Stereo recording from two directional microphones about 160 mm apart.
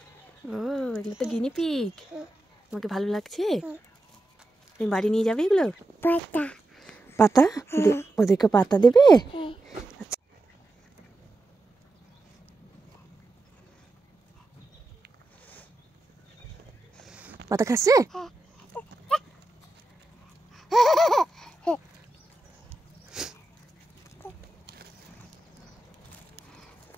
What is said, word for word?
ও এগুলো তো guinea pig. তোমাকে ভালো লাগছে? তুমি বাড়ি নিয়ে যাবে এগুলো? পাতা পাতা ওদেরকে পাতা দেবে? আচ্ছা পাতা খাচ্ছে?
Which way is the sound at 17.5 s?
20° right (ahead or behind).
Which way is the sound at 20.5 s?
Centre (ahead or behind).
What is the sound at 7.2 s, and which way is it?
Speech, 20° left (ahead or behind).